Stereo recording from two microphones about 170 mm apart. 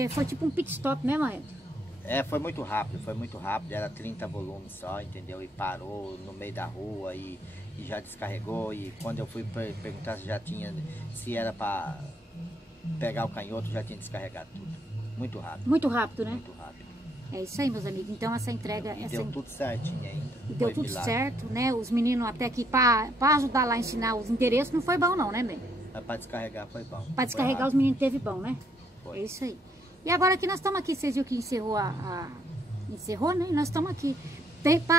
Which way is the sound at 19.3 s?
10° left (ahead or behind).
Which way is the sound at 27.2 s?
15° right (ahead or behind).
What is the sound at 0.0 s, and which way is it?
Speech, 20° right (ahead or behind).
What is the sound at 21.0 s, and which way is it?
A woman's voice, 15° right (ahead or behind).